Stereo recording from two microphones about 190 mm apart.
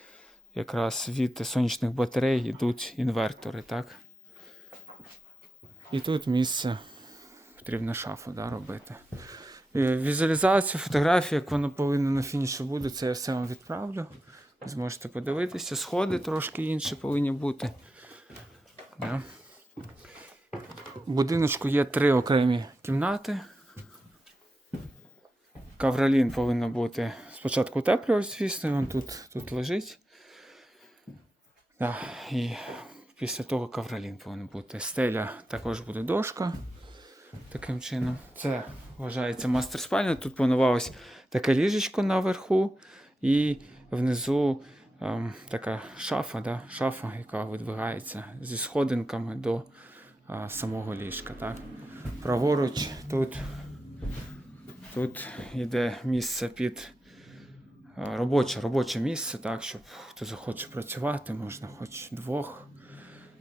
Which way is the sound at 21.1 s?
15° right (ahead or behind).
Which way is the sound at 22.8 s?
10° right (ahead or behind).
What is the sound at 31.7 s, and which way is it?
Speech, 10° right (ahead or behind).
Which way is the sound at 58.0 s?
Centre (ahead or behind).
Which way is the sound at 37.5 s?
5° right (ahead or behind).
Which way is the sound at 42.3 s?
5° right (ahead or behind).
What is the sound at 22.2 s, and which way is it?
Speech, 25° right (ahead or behind).